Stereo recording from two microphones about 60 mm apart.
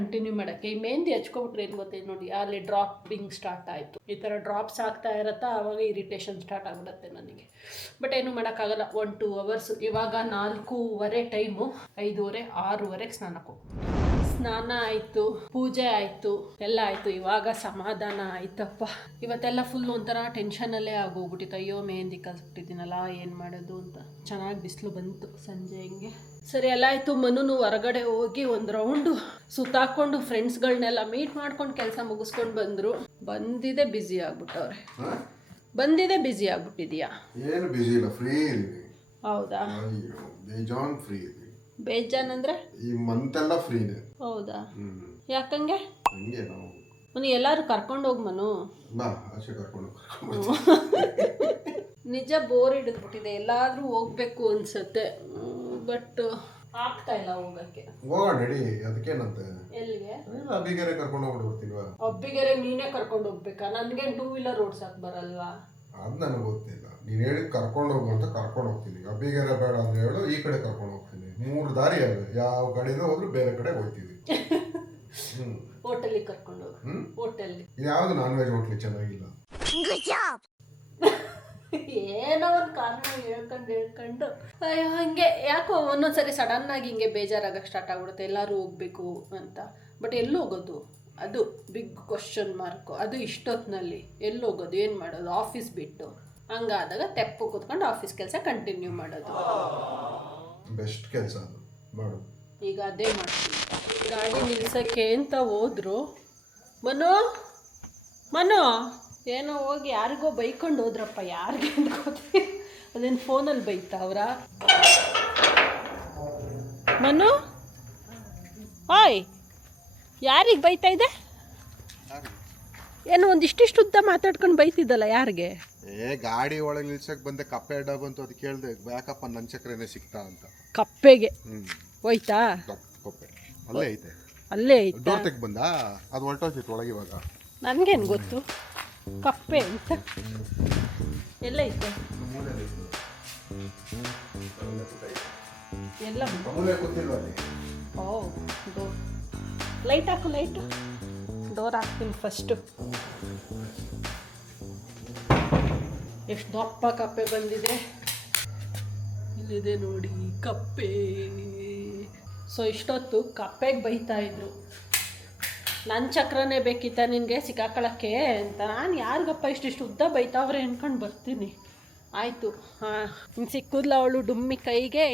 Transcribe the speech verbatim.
Continue ಮಾಡೋಕ್ಕೆ. ಈ ಮೆಹಂದಿ ಹಚ್ಕೊಬಿಟ್ರೆ ಏನು ಗೊತ್ತಿದೆ ನೋಡಿ, ಅಲ್ಲಿ ಡ್ರಾಪಿಂಗ್ ಸ್ಟಾರ್ಟ್ ಆಯಿತು. ಈ ಥರ ಡ್ರಾಪ್ಸ್ ಆಗ್ತಾ ಇರತ್ತಾ, ಆವಾಗ ಇರಿಟೇಷನ್ ಸ್ಟಾರ್ಟ್ ಆಗಿಬಿಡುತ್ತೆ ನನಗೆ. ಬಟ್ ಏನು ಮಾಡೋಕ್ಕಾಗಲ್ಲ, ಒನ್ ಟೂ ಅವರ್ಸ್. ಇವಾಗ ನಾಲ್ಕೂವರೆ ಟೈಮು, ಐದೂವರೆ ಆರೂವರೆಗೆ ಸ್ನಾನಕ್ಕೆ ಹೋಗ್ತೀನಿ. ಸ್ನಾನ ಆಯಿತು, ಪೂಜೆ ಆಯಿತು, ಎಲ್ಲ ಆಯಿತು. ಇವಾಗ ಸಮಾಧಾನ ಆಯ್ತಪ್ಪ. ಇವತ್ತೆಲ್ಲ ಫುಲ್ ಒಂಥರ ಟೆನ್ಷನಲ್ಲೇ ಆಗೋಗ್ಬಿಟ್ಟಿತ್ತು. ಅಯ್ಯೋ ಮೆಹಂದಿ ಕಲಿಸ್ಬಿಟ್ಟಿದ್ದೀನಲ್ಲ, ಏನು ಮಾಡೋದು ಅಂತ. ಚೆನ್ನಾಗಿ ಬಿಸಿಲು ಬಂತು ಸಂಜೆ ಹಿಂಗೆ. ಸರಿ ಎಲ್ಲ ಆಯಿತು. ಮನು ಹೊರಗಡೆ ಹೋಗಿ ಒಂದು ರೌಂಡು ಸುತ್ತಾಕೊಂಡು ಫ್ರೆಂಡ್ಸ್ಗಳನ್ನೆಲ್ಲ ಮೀಟ್ ಮಾಡ್ಕೊಂಡು ಕೆಲಸ ಮುಗಿಸ್ಕೊಂಡು ಬಂದರು. ಬಂದಿದೆ ಬ್ಯುಸಿ ಆಗ್ಬಿಟ್ಟವ್ರೆ. ಬಂದಿದೆ ಬ್ಯುಸಿ ಆಗ್ಬಿಟ್ಟಿದೆಯಾ? ಏನು ಬ್ಯುಸಿ ಇಲ್ಲ, ಫ್ರೀ. ಹೌದಾ? ಬೇಜಾನ್ ಫ್ರೀ. ಬೇಜಾನ್ ಅಂದ್ರೆ ಈ ಮಂತ್ ಎಲ್ಲ ಫ್ರೀನೇ. ಹೌದಾ? ಯಾಕಂಗೆ? ಹಂಗೆ ನಾವು ಮನು ಎಲ್ಲರೂ ಕರ್ಕೊಂಡು ಹೋಗಿ ಮನು. ಬಾ ಆಚೆ ಕರ್ಕೊಂಡು ಹೋಗಿ. ನಿಜ ಬೋರ್ ಹಿಡಿದ್ಬಿಟ್ಟಿದೆ, ಎಲ್ಲಾದ್ರೂ ಹೋಗ್ಬೇಕು ಅನ್ಸತ್ತೆ. ಬಟ್ ಆಗ್ತಾ ಇಲ್ಲ ಹೋಗಕ್ಕೆ. ಹೋಗೋಣ ನಡಿ, ಅದಕ್ಕೇನಂತೆ. ಎಲ್ಲಿಗೆ? ಅಬ್ಬಿಗೆರೆ ಕರ್ಕೊಂಡು ಹೋಗ್ಬಿಡ್ತೀವಾ? ಅಬ್ಬಿಗೆರೆ ನೀನೇ ಕರ್ಕೊಂಡು ಹೋಗ್ಬೇಕಾ? ನನ್ಗೆ ಟೂ ವೀಲರ್ ಓಡ್ಸಕ್ ಬರಲ್ವಾ? ಅದ್ ನನಗೆ ಗೊತ್ತಿಲ್ಲ. ನೀನ್ ಹೇಳಿ ಕರ್ಕೊಂಡು ಹೋಗು ಅಂತ ಕರ್ಕೊಂಡು ಹೋಗ್ತೀನಿ. ಅಬ್ಬಿಗೆರೆ ಬೇಡ ಅಂದ್ರೆ ಹೇಳು, ಈ ಕಡೆ ಕರ್ಕೊಂಡು ಹೋಗ್ತೀನಿ. ಮೂರು ದಾರಿ ಅವೆ, ಯಾವ ಕಡೆಯಿಂದ ಹೋದ್ರು ಬೇರೆ ಕಡೆ ಹೋಗ್ತೀವಿ. ಹೋಟೆಲ್ ಕರ್ಕೊಂಡು ಹೋಗಿ. ಹೋಟೆಲ್ ಯಾವ್ದು ನಾನ್ ವೆಜ್ ಹೋಟ್ಲಿ ಚೆನ್ನಾಗಿಲ್ಲ. ಏನೋ ಒಂದು ಕಾರಣ ಹೇಳ್ಕೊಂಡು ಹೇಳ್ಕೊಂಡು ಅಯ್ಯೋ ಹಂಗೆ ಯಾಕೋ ಒಂದೊಂದ್ಸರಿ ಸಡನ್ ಆಗಿ ಹಿಂಗೆ ಬೇಜಾರಾಗಕ್ಕೆ ಸ್ಟಾರ್ಟ್ ಆಗ್ಬಿಡುತ್ತೆ, ಎಲ್ಲರೂ ಹೋಗ್ಬೇಕು ಅಂತ. ಬಟ್ ಎಲ್ಲಿ ಹೋಗೋದು? ಅದು ಬಿಗ್ ಕ್ವಶನ್ ಮಾರ್ಕು. ಅದು ಇಷ್ಟೊತ್ತಿನಲ್ಲಿ ಎಲ್ಲಿ ಹೋಗೋದು, ಏನು ಮಾಡೋದು? ಆಫೀಸ್ ಬಿಟ್ಟು ಹಂಗಾದಾಗ ತೆಪ್ಪು ಕೂತ್ಕೊಂಡು ಆಫೀಸ್ ಕೆಲಸ ಕಂಟಿನ್ಯೂ ಮಾಡೋದು ಬೆಸ್ಟ್ ಕೆಲಸ ಮಾಡು. ಈಗ ಅದೇ ಮಾಡ್ತೀನಿ. ಗಾಡಿ ನಿಲ್ಸಕ್ಕೆ ಅಂತ ಹೋದ್ರು. ಮನು ಮನು ಏನೋ ಹೋಗಿ ಯಾರಿಗೋ ಬೈಕೊಂಡು ಹೋದ್ರಪ್ಪ. ಯಾರಿಗೆ ಅಂತ ಗೊತ್ತಿಲ್ಲ. ಅದೇನು ಫೋನಲ್ಲಿ ಬೈತಾವ್ರ? ಮನು ಹಾಯ್, ಯಾರಿಗೆ ಬೈತಾ ಇದೆ? ಏನೋ ಒಂದಿಷ್ಟಿಷ್ಟು ಉದ್ದ ಮಾತಾಡ್ಕೊಂಡು ಬೈತಿದ್ದಲ್ಲ, ಯಾರಿಗೆ? ಏ ಗಾಡಿ ಒಳಗೆ ನಿಲ್ಸಕ್ಕೆ ಬಂದೆ, ಕಪ್ಪೆ ಅಡ್ಡ ಬಂತು, ಅದಕ್ಕೆ ಕೇಳಿದೆ ಯಾಕಪ್ಪ ನನ್ನ ಚಕ್ರನೇ ಸಿಕ್ತಾ ಅಂತ. ಕಪ್ಪೆಗೆ ಹೋಯ್ತಾ? ಕಪ್ಪೆ ಅಲ್ಲೇ ಐತೆ, ಅಲ್ಲೇ ಐತೆ. ಡೋರ್ ತೆಗ್ ಬಂದ, ಅದು ಹೊರಟೋಯ್ತು ಒಳಗೆ. ಇವಾಗ ನನಗೇನು ಗೊತ್ತು ಕಪ್ಪೆ ಅಂತ. ಎಲ್ಲೈತೆ? ಎಲ್ಲ ಓ ಡೋರ್ ಲೈಟ್ ಹಾಕು, ಲೈಟ್ ಡೋರ್ ಹಾಕ್ತೀನಿ ಫಸ್ಟು. ಎಷ್ಟು ದಪ್ಪ ಕಪ್ಪೆ ಬಂದಿದೆ. ಇಲ್ಲಿದೆ ನೋಡಿ ಕಪ್ಪೆ. ಸೊ ಇಷ್ಟೊತ್ತು ಕಪ್ಪೆಗೆ ಬೈತಾ ಇದ್ರು, ನನ್ನ ಚಕ್ರನೇ ಬೇಕಿತ್ತ ನಿನಗೆ ಸಿಕ್ಕಾಕೊಳ್ಳೋಕ್ಕೆ ಅಂತ. ನಾನು ಯಾರಿಗಪ್ಪ ಇಷ್ಟಿಷ್ಟು ಉದ್ದ ಬೈತಾವ್ರೆ ಅಂದ್ಕೊಂಡು ಬರ್ತೀನಿ. ಆಯಿತು, ಹಾಂ ಇನ್ನು ಸಿಕ್ಕಿದ್ಲ ಅವಳು ಡುಮ್ಮಿ ಕೈಗೆ.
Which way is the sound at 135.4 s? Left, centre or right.
Centre.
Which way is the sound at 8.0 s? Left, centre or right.
Centre.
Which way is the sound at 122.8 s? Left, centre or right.
Centre.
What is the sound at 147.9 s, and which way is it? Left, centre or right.
Speech, centre.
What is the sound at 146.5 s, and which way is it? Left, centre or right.
Speech, centre.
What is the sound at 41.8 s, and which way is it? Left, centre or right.
A woman's voice, centre.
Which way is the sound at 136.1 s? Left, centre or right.
Centre.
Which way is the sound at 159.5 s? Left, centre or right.
Centre.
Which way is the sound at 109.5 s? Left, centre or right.
Centre.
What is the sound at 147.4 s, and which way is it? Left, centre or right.
Music, centre.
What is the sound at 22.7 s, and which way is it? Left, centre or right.
A woman's voice, centre.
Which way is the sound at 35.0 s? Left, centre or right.
Centre.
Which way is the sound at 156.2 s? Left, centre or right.
Centre.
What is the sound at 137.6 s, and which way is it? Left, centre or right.
Speech, centre.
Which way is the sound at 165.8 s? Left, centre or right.
Centre.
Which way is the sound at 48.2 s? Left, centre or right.
Centre.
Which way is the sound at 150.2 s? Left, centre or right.
Centre.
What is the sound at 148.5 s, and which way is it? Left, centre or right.
Music, centre.